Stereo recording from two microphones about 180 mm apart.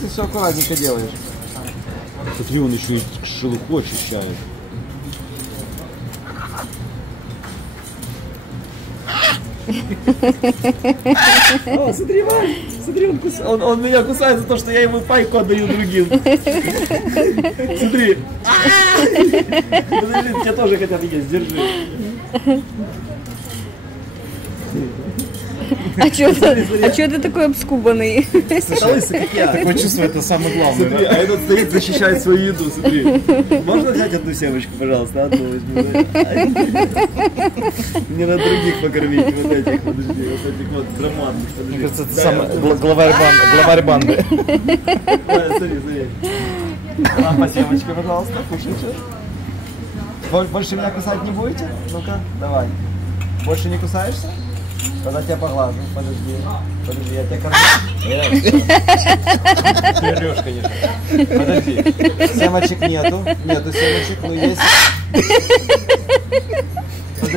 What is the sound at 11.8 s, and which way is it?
Speech, 55° left (ahead or behind).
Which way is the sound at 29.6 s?
65° right (ahead or behind).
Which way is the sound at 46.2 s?
10° right (ahead or behind).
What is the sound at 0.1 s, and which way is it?
Speech, 30° left (ahead or behind).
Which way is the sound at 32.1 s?
20° right (ahead or behind).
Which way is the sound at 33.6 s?
50° right (ahead or behind).